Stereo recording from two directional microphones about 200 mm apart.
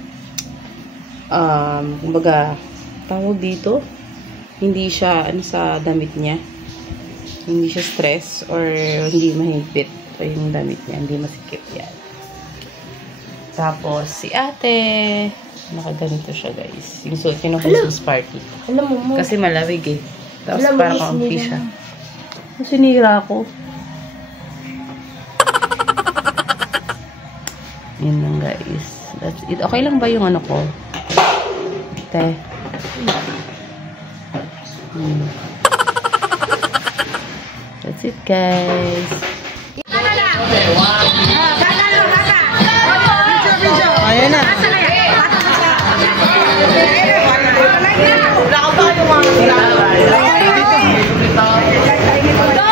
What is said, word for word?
um, kumbaga, tawag dito, hindi siya, ano sa damit niya, hindi siya stress, or hindi mahigpit, o yung damit niya, hindi masikip yan. Tapos, si ate, nakaganito siya, guys. Yung suot niya ng Christmas party. Alam mo mo. Kasi malawig eh. Tapos alam parang kampi siya. Sinira ko. Yun lang, guys. That's it. Okay lang ba yung ano ko? Ate. Hmm. That's it, guys. Ayan na. Wala ka ba yung mga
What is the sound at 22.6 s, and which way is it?
Speech, 10° left (ahead or behind).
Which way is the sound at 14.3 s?
20° left (ahead or behind).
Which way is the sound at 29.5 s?
5° left (ahead or behind).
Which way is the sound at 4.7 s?
25° right (ahead or behind).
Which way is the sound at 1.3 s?
20° right (ahead or behind).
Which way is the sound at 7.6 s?
25° right (ahead or behind).